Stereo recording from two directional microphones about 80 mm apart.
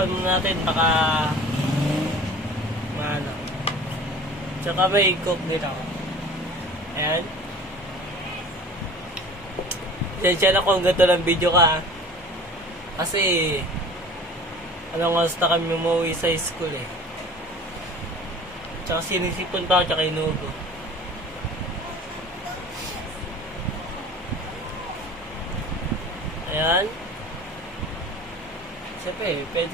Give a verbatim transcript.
Ano natin, baka ano. Tsaka may cook din ako. Ayan. Diyan na kung ganito ng video ka. Kasi anong oras na kami umuwi sa school eh. Tsaka sinisipon pa ako, tsaka inugo. Ayan. Siyempre, pwede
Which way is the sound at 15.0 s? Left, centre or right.
Right.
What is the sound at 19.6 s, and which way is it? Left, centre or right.
Speech, centre.